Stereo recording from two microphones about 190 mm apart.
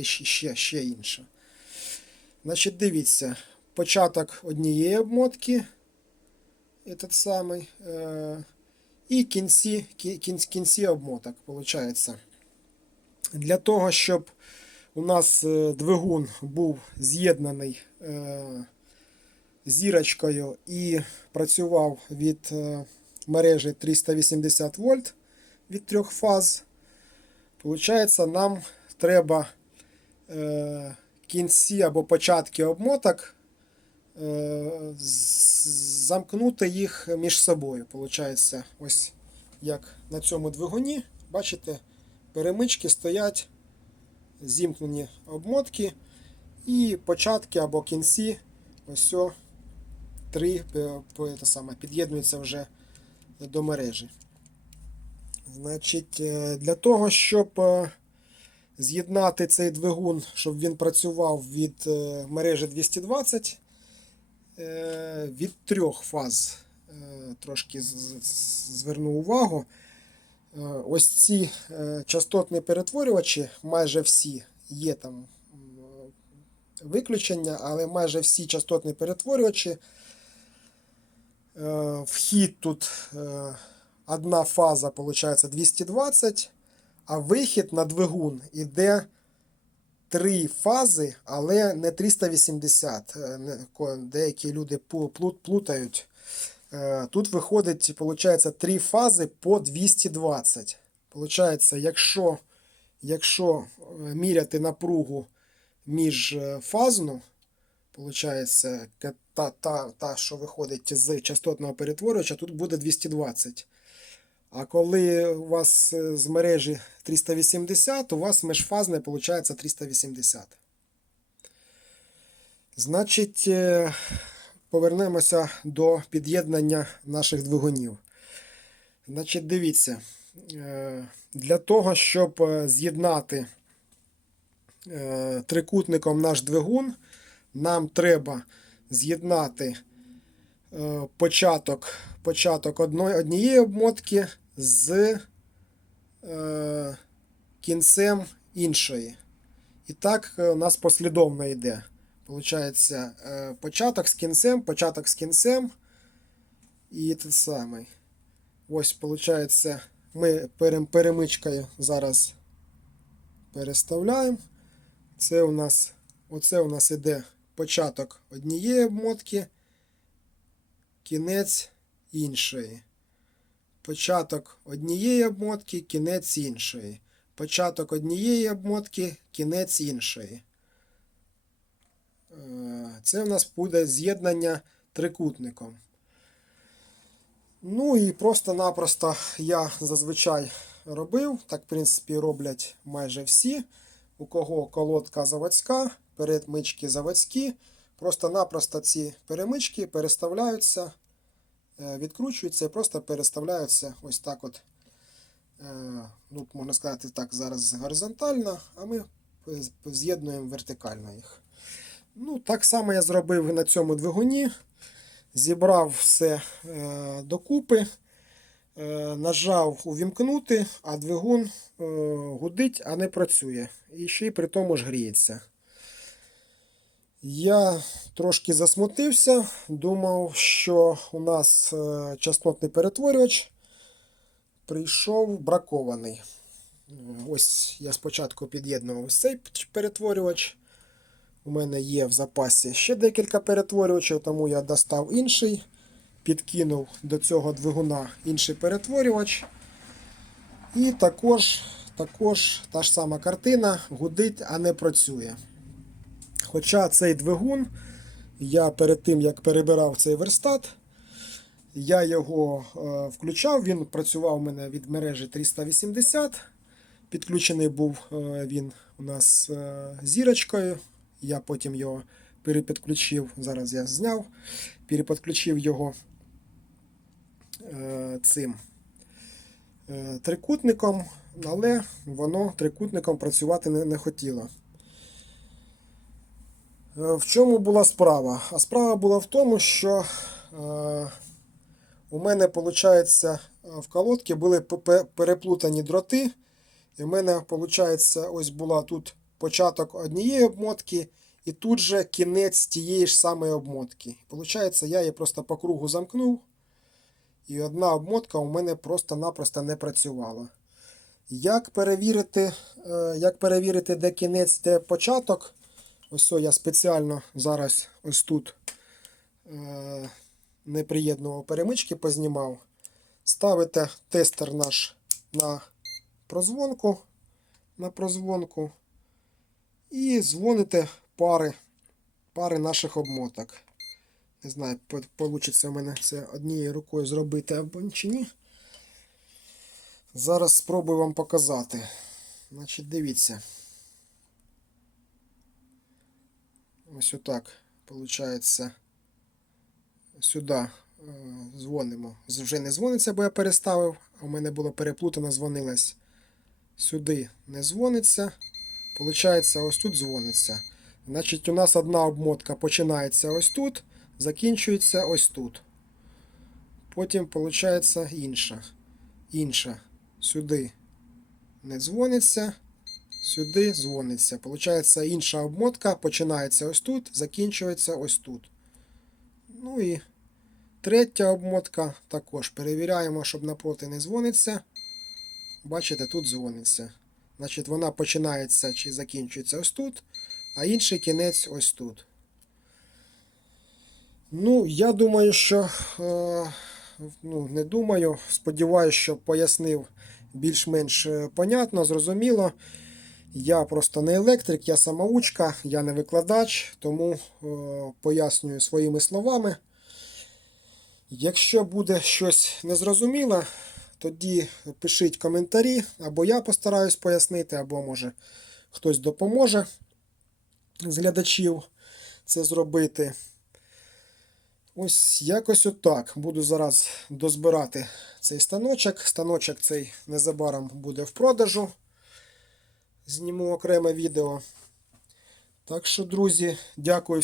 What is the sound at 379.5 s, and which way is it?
Speech, 5° right (ahead or behind).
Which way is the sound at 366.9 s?
5° right (ahead or behind).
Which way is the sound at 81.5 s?
5° left (ahead or behind).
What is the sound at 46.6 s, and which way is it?
Speech, 10° right (ahead or behind).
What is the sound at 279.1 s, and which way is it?
Speech, 15° right (ahead or behind).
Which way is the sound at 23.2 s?
20° right (ahead or behind).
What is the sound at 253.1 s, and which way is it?
Speech, 20° right (ahead or behind).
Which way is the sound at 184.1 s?
5° right (ahead or behind).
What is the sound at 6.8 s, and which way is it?
Speech, 5° left (ahead or behind).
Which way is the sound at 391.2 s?
Centre (ahead or behind).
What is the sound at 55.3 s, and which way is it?
Speech, 15° right (ahead or behind).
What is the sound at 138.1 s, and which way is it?
Speech, 5° right (ahead or behind).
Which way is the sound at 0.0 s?
Centre (ahead or behind).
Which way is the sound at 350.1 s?
5° right (ahead or behind).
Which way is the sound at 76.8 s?
5° left (ahead or behind).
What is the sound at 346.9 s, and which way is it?
Speech, 5° right (ahead or behind).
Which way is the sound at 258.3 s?
30° right (ahead or behind).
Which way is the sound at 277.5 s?
5° right (ahead or behind).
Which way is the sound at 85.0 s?
Centre (ahead or behind).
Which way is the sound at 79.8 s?
Centre (ahead or behind).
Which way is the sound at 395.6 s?
10° right (ahead or behind).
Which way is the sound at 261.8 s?
20° right (ahead or behind).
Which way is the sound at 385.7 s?
Centre (ahead or behind).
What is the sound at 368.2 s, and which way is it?
Speech, 5° right (ahead or behind).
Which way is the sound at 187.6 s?
15° right (ahead or behind).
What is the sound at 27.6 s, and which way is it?
Speech, 10° right (ahead or behind).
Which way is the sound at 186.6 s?
15° right (ahead or behind).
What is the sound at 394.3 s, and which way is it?
Speech, 30° right (ahead or behind).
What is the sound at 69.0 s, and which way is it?
Speech, 15° right (ahead or behind).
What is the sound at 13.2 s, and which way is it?
Speech, centre (ahead or behind).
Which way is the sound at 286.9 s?
15° right (ahead or behind).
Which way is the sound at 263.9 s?
5° left (ahead or behind).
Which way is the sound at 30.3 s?
Centre (ahead or behind).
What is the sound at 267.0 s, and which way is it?
Speech, centre (ahead or behind).